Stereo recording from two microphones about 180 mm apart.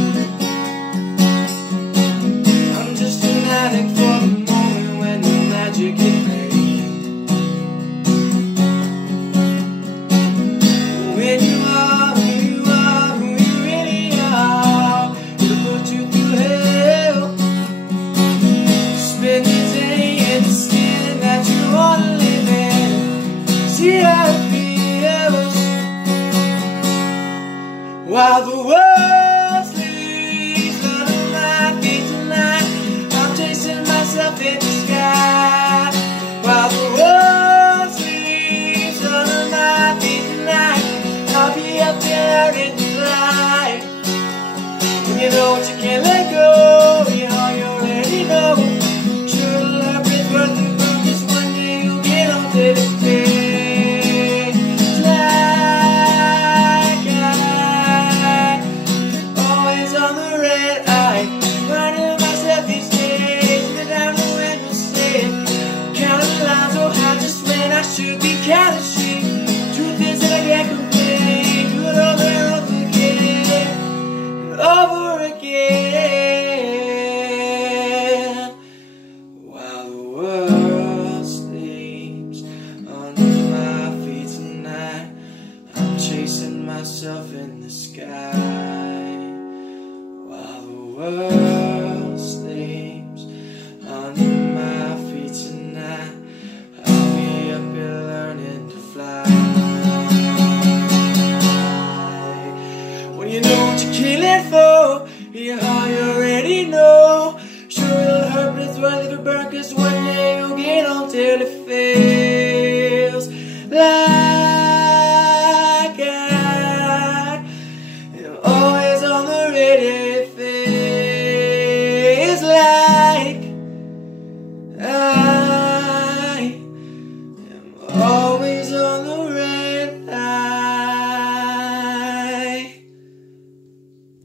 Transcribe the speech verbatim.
I'm just an addict for the moment when the magic hit me. When you are who you are, who you really are, it'll put you through hell. Spend the day in the skin that you wanna live in. See how it feels while the world sleeps. Little night, beat the night, I'm chasing myself in the sky. While the world sleeps, little night, beat the night, I'll be up there in the light. When you know what you can't let go, you know you already know. Sure, life is worth the road, just one day you'll get on to the day. Like I, always on the red eye, reminding myself these days that I'm the one who said, counting lines, oh how just when I should be counting sheep. Truth is that I can't complain, do it over and over again, and over again. While the world sleeps under my feet tonight, I'm chasing myself in the sky. While the world sleeps under my feet tonight, I'll be up here learning to fly. When you know what you can't let fall, you already know. Sure it'll hurt, but it's worth it to burn, cause one day you'll get on till it feels like I am always on the ready. It feels like I am always on the red eye.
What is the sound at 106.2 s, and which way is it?
Music, 5° right (ahead or behind).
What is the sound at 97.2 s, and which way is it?
Music, 10° right (ahead or behind).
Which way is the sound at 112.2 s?
5° right (ahead or behind).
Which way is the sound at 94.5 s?
10° right (ahead or behind).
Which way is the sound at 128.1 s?
5° right (ahead or behind).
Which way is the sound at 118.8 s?
5° right (ahead or behind).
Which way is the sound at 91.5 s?
5° right (ahead or behind).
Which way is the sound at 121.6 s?
5° right (ahead or behind).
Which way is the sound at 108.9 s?
5° right (ahead or behind).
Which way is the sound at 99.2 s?
25° right (ahead or behind).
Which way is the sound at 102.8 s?
5° right (ahead or behind).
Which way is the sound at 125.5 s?
5° right (ahead or behind).